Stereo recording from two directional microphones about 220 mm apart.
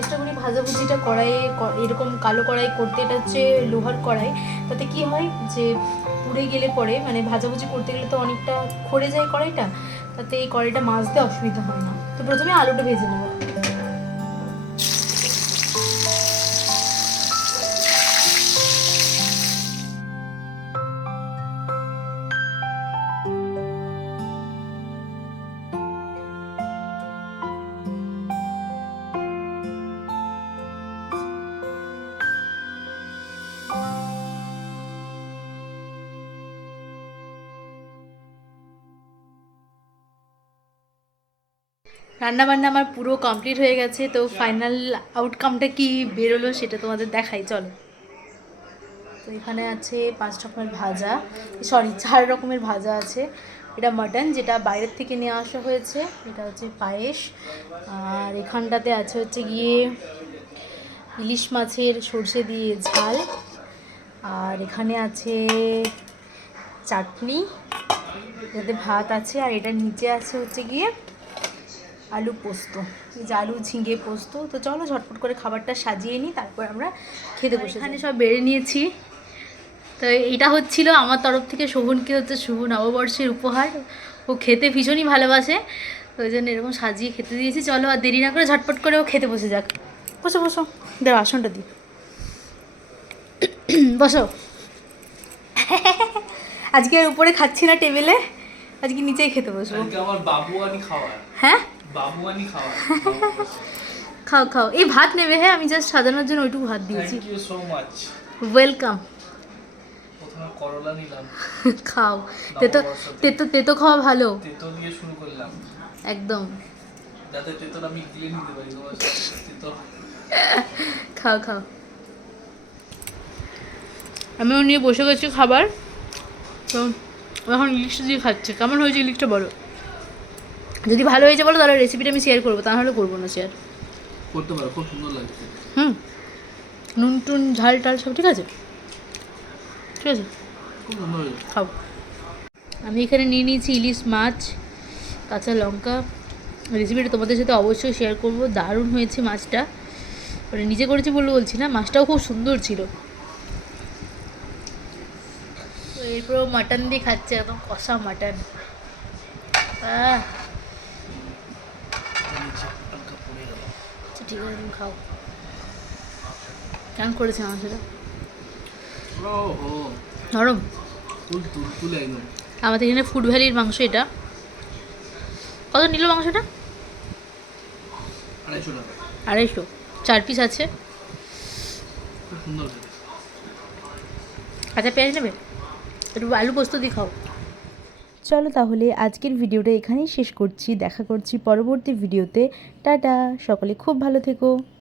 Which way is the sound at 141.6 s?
10° left (ahead or behind).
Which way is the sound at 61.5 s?
15° right (ahead or behind).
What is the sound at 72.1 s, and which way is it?
A woman's voice, 10° right (ahead or behind).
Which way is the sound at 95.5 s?
5° left (ahead or behind).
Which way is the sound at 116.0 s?
15° left (ahead or behind).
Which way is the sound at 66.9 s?
10° right (ahead or behind).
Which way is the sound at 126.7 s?
Centre (ahead or behind).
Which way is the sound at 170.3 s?
10° left (ahead or behind).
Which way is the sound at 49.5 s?
15° right (ahead or behind).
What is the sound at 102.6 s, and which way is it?
A woman's voice, 15° left (ahead or behind).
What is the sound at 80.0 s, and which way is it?
A woman's voice, centre (ahead or behind).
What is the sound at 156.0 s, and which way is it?
Speech, 15° right (ahead or behind).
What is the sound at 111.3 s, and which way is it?
A woman's voice, 15° left (ahead or behind).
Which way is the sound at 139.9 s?
10° left (ahead or behind).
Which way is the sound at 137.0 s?
20° left (ahead or behind).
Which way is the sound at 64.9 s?
10° right (ahead or behind).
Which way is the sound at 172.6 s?
Centre (ahead or behind).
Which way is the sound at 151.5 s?
Centre (ahead or behind).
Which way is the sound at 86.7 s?
Centre (ahead or behind).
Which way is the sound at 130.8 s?
10° left (ahead or behind).